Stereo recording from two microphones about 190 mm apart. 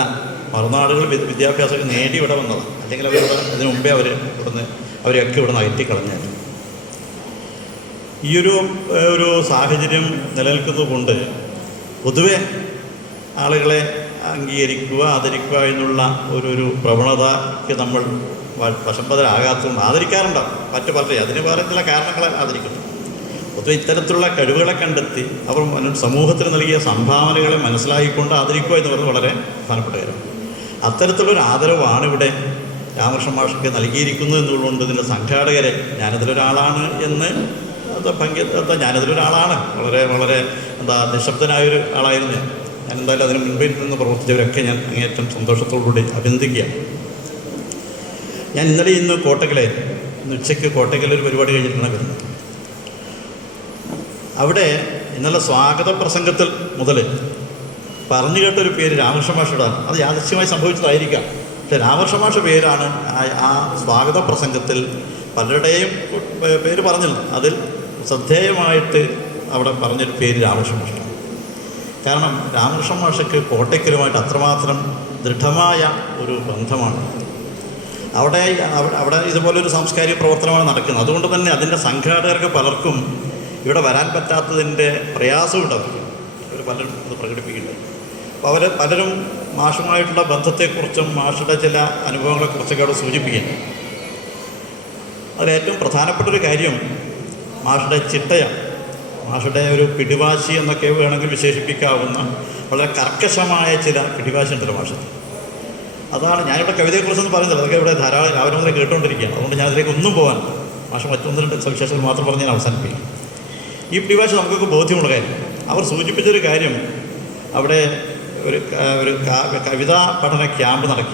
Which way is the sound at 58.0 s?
40° left (ahead or behind).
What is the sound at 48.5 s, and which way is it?
A man's voice, 45° left (ahead or behind).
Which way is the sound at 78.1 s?
40° left (ahead or behind).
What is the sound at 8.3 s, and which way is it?
A man's voice, 45° left (ahead or behind).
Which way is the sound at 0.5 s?
45° left (ahead or behind).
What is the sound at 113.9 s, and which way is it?
A man's voice, 40° left (ahead or behind).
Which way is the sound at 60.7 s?
40° left (ahead or behind).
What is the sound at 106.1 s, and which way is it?
A man's voice, 40° left (ahead or behind).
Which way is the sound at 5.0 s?
45° left (ahead or behind).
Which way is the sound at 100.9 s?
40° left (ahead or behind).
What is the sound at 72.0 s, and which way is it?
A man's voice, 40° left (ahead or behind).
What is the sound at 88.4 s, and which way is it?
A man's voice, 40° left (ahead or behind).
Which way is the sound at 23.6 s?
45° left (ahead or behind).